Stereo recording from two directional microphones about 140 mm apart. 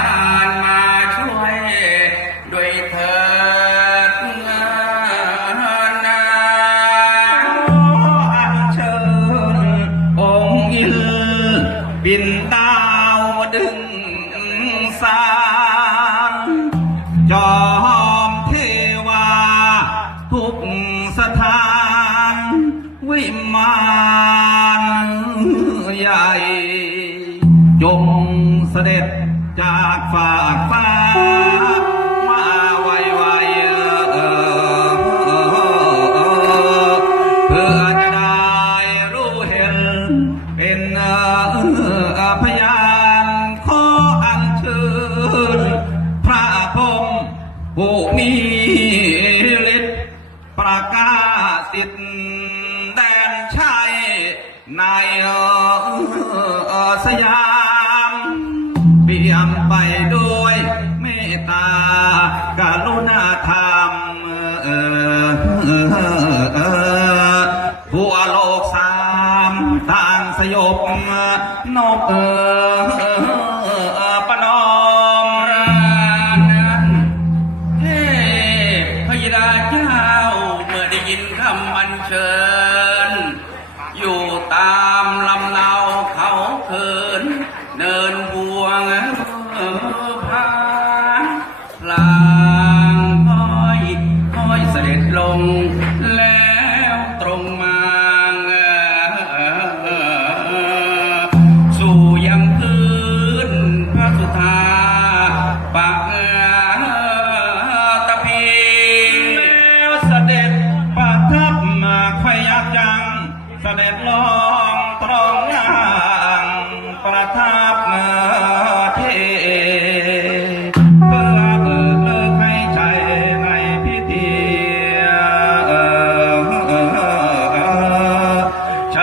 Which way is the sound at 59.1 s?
45° left (ahead or behind).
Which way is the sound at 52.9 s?
45° left (ahead or behind).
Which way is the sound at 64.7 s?
50° left (ahead or behind).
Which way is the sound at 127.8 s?
65° left (ahead or behind).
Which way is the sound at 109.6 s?
55° left (ahead or behind).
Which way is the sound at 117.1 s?
55° left (ahead or behind).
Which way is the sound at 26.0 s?
45° left (ahead or behind).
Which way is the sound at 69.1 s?
50° left (ahead or behind).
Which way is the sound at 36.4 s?
45° left (ahead or behind).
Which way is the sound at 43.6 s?
45° left (ahead or behind).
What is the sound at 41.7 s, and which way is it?
Music, 50° left (ahead or behind).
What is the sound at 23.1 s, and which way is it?
Mantra, 45° left (ahead or behind).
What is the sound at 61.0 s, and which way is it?
Mantra, 55° left (ahead or behind).